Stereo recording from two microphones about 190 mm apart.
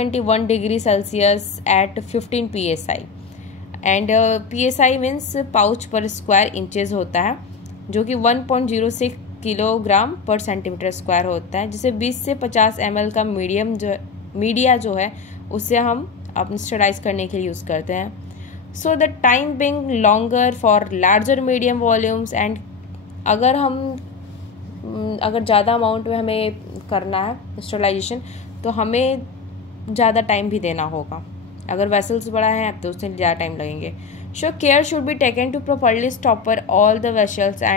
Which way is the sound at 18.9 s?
40° left (ahead or behind).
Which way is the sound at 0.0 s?
35° left (ahead or behind).